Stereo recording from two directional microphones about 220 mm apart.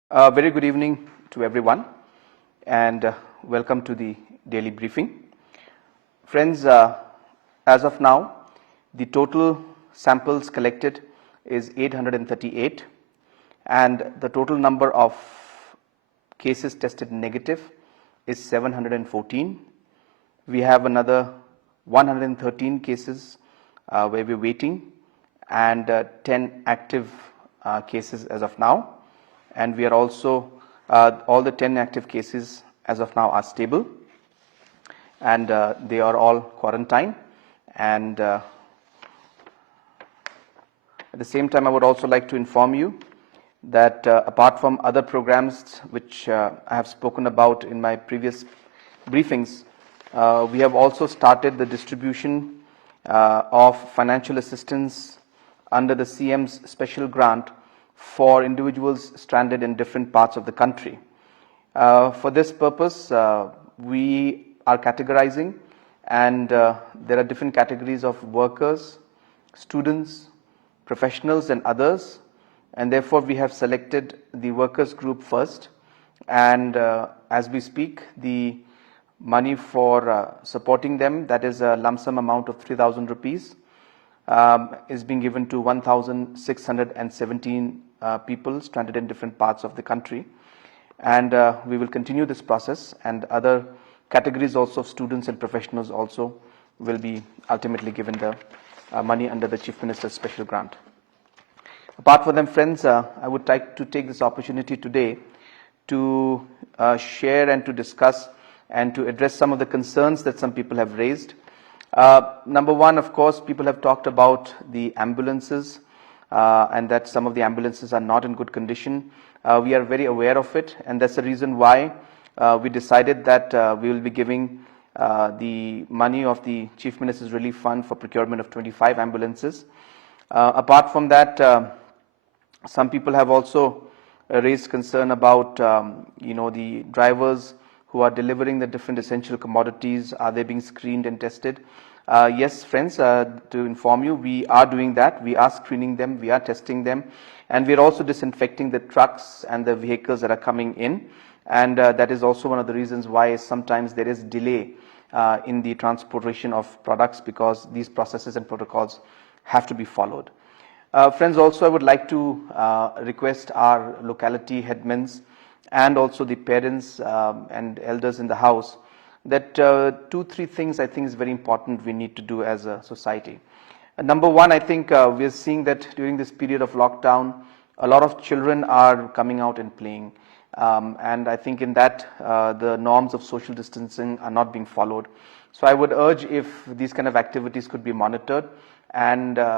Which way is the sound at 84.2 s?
15° right (ahead or behind).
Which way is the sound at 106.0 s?
25° right (ahead or behind).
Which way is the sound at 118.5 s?
15° right (ahead or behind).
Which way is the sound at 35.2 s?
15° right (ahead or behind).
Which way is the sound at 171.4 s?
25° right (ahead or behind).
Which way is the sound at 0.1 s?
15° right (ahead or behind).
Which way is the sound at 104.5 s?
20° right (ahead or behind).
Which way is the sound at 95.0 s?
25° right (ahead or behind).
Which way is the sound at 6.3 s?
10° right (ahead or behind).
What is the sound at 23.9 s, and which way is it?
A man's voice, 15° right (ahead or behind).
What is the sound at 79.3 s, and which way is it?
Speech, 15° right (ahead or behind).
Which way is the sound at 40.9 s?
15° right (ahead or behind).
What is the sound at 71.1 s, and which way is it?
A man's voice, 15° right (ahead or behind).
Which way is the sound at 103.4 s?
10° right (ahead or behind).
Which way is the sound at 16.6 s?
20° right (ahead or behind).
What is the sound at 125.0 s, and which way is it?
Mantra, 20° right (ahead or behind).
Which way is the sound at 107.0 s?
10° right (ahead or behind).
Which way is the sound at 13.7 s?
15° right (ahead or behind).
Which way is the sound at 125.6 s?
10° right (ahead or behind).